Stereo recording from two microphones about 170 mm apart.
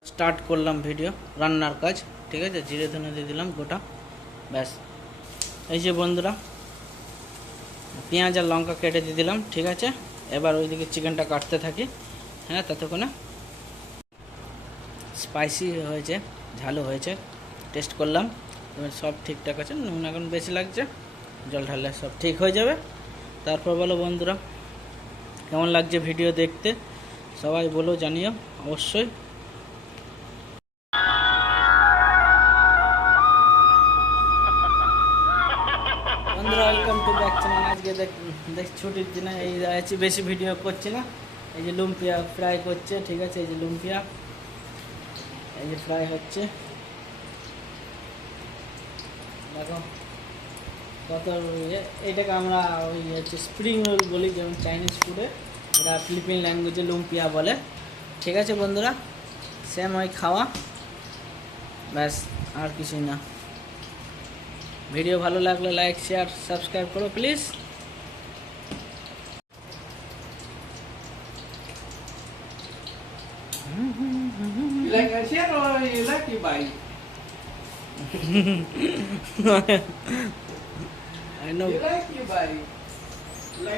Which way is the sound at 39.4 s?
Centre (ahead or behind).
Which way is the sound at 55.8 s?
30° left (ahead or behind).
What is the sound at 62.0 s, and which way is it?
Speech, centre (ahead or behind).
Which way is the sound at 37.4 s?
20° left (ahead or behind).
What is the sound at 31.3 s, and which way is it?
Music, 20° left (ahead or behind).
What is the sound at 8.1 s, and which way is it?
A man's voice, centre (ahead or behind).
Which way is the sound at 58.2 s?
Centre (ahead or behind).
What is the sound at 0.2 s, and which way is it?
A man's voice, 5° left (ahead or behind).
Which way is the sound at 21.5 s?
10° right (ahead or behind).